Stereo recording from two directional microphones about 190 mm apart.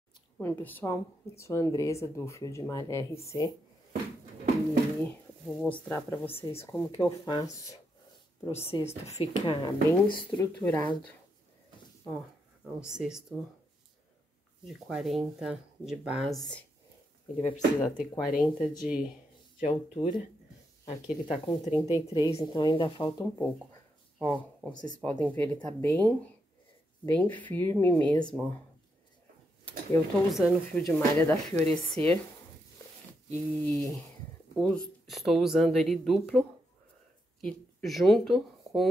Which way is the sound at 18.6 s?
Centre (ahead or behind).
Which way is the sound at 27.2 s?
10° left (ahead or behind).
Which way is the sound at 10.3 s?
10° left (ahead or behind).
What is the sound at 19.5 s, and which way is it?
Speech, 40° left (ahead or behind).